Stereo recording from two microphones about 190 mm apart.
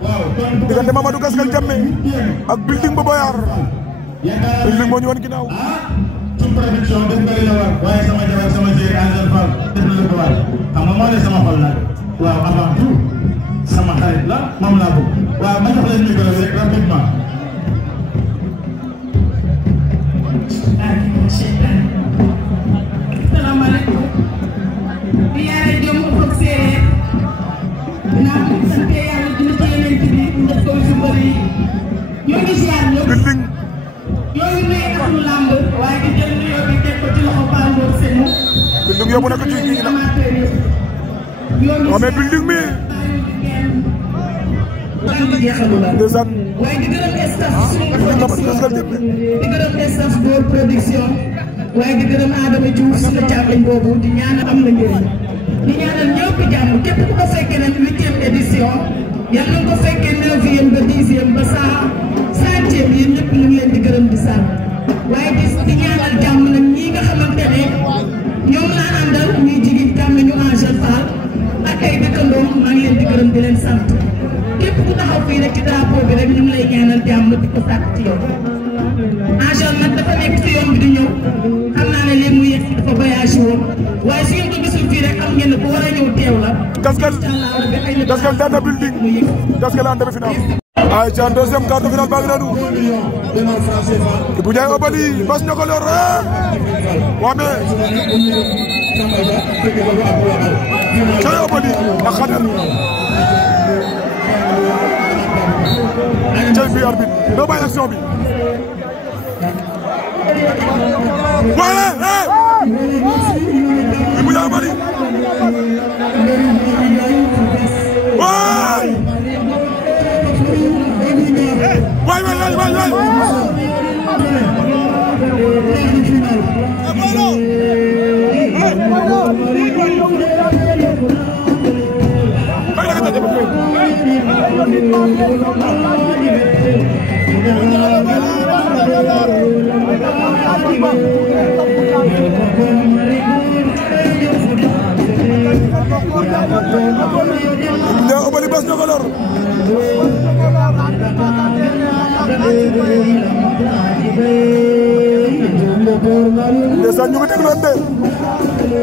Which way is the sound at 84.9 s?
55° left (ahead or behind).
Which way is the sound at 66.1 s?
55° left (ahead or behind).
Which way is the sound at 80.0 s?
55° left (ahead or behind).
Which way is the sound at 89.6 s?
10° left (ahead or behind).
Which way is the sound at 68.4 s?
55° left (ahead or behind).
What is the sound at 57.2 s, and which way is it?
A man's voice, 60° left (ahead or behind).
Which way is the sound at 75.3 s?
55° left (ahead or behind).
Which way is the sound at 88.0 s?
5° left (ahead or behind).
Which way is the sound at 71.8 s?
55° left (ahead or behind).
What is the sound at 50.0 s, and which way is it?
A man's voice, 60° left (ahead or behind).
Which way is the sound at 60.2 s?
55° left (ahead or behind).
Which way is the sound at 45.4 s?
60° left (ahead or behind).